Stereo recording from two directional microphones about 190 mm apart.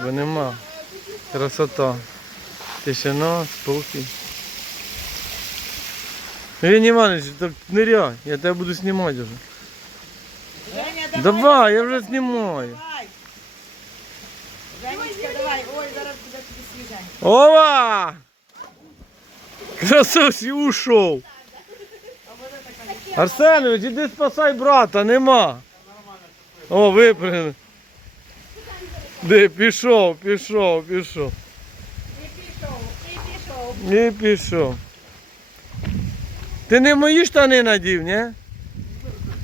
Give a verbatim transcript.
Бо нема. Красота. Тишина, спокій. Євгеній Іванович, так ныряй, я тебе буду знімати вже. Женя, давай, давай, я вже знімаю. Женечка, давай, ой, зараз буде тобі свіжень. Ова! Красавці, ушов. Арсенович, іди спасай брата, нема. О, випрыгни. Де, пішов, пішов, пішов. І пішов, і пішов. І пішов. Ти не мої штани надів, ні?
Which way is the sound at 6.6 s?
10° left (ahead or behind).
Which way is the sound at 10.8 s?
35° left (ahead or behind).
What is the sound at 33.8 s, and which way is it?
Speech, 10° left (ahead or behind).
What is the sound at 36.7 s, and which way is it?
Speech, 10° left (ahead or behind).